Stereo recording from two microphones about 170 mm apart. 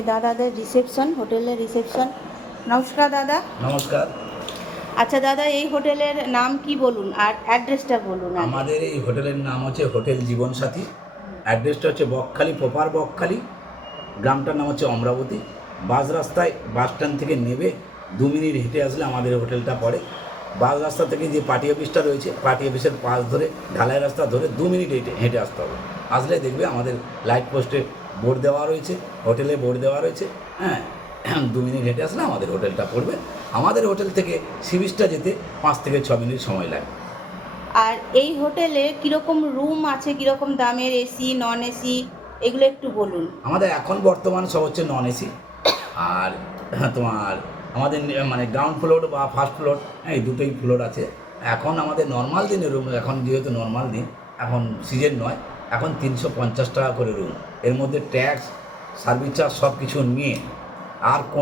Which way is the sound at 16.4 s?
5° left (ahead or behind).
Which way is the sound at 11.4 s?
Centre (ahead or behind).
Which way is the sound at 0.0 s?
15° left (ahead or behind).